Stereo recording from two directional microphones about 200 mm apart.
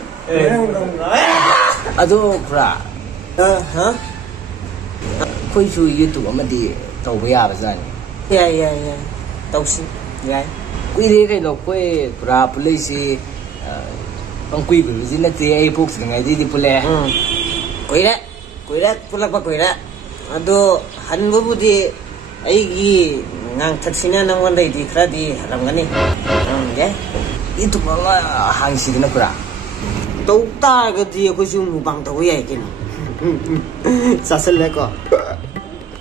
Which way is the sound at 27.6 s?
15° left (ahead or behind).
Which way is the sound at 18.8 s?
15° left (ahead or behind).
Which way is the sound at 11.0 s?
10° left (ahead or behind).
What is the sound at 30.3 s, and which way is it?
A man's voice, 25° left (ahead or behind).